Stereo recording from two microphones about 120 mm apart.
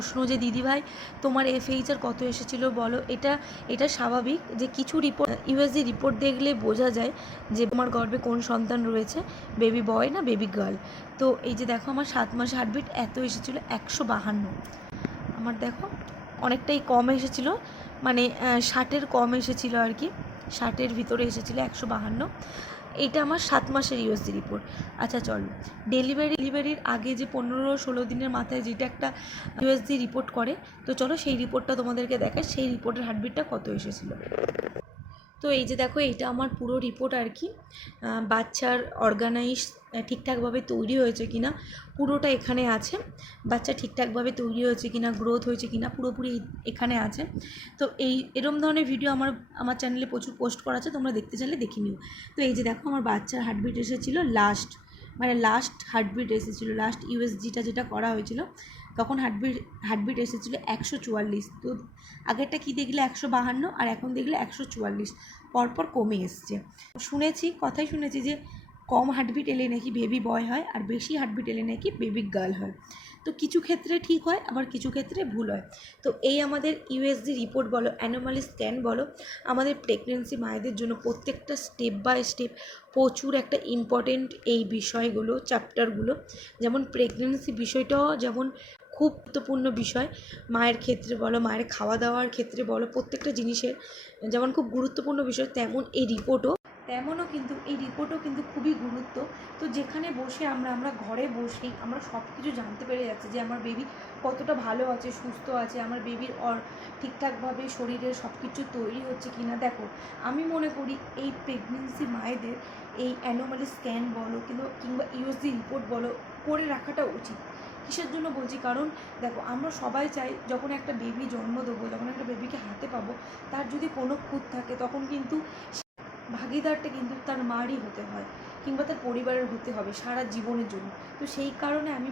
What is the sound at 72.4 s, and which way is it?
A woman's voice, 40° right (ahead or behind).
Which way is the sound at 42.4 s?
40° right (ahead or behind).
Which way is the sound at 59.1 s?
40° right (ahead or behind).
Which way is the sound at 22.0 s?
45° right (ahead or behind).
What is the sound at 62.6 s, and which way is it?
Speech, centre (ahead or behind).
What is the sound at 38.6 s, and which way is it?
A woman's voice, 35° right (ahead or behind).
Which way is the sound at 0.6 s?
40° right (ahead or behind).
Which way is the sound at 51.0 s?
Centre (ahead or behind).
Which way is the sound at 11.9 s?
45° right (ahead or behind).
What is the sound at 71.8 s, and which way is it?
Speech, centre (ahead or behind).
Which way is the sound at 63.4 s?
40° right (ahead or behind).